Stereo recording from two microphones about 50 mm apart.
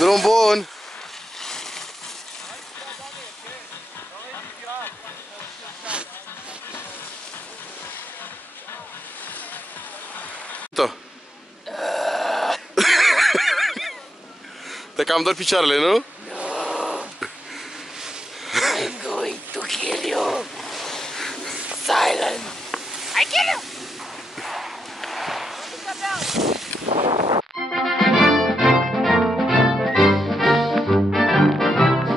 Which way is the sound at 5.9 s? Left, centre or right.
Right.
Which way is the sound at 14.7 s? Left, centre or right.
Centre.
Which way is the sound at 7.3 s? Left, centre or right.
Left.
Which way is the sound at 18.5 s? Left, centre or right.
Centre.